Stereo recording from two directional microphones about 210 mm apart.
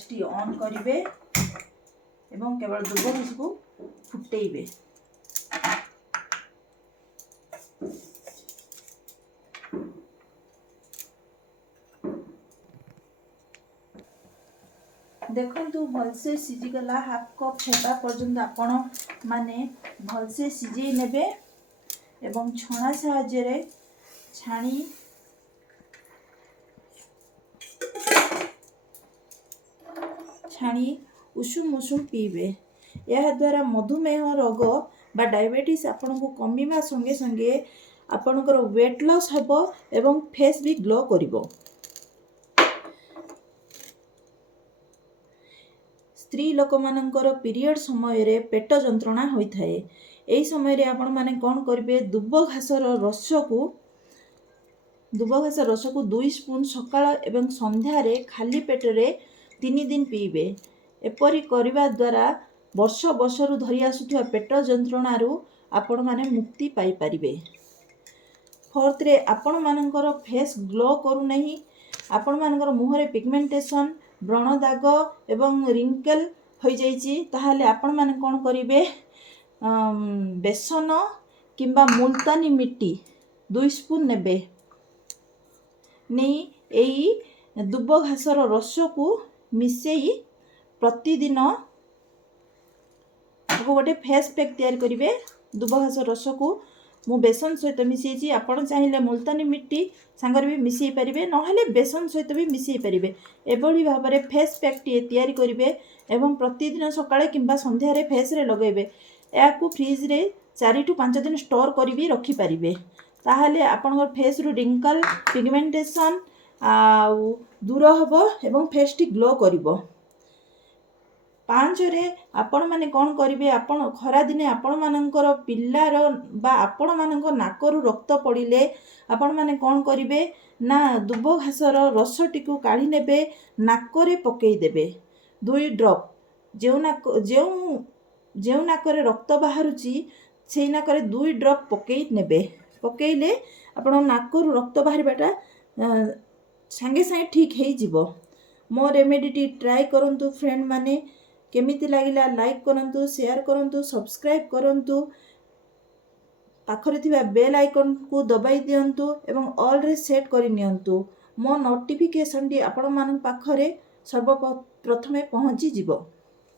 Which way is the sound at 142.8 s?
40° right (ahead or behind).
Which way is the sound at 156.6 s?
45° right (ahead or behind).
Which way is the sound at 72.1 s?
40° right (ahead or behind).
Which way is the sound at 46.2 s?
40° right (ahead or behind).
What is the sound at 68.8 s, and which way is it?
Speech, 45° right (ahead or behind).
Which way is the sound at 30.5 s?
35° right (ahead or behind).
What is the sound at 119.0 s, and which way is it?
Speech, 45° right (ahead or behind).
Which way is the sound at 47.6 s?
40° right (ahead or behind).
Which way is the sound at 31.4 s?
45° right (ahead or behind).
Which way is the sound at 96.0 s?
35° right (ahead or behind).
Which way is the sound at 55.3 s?
35° right (ahead or behind).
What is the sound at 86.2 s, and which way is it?
A woman's voice, 35° right (ahead or behind).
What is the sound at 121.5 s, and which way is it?
Speech, 40° right (ahead or behind).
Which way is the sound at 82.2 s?
20° right (ahead or behind).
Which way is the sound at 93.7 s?
35° right (ahead or behind).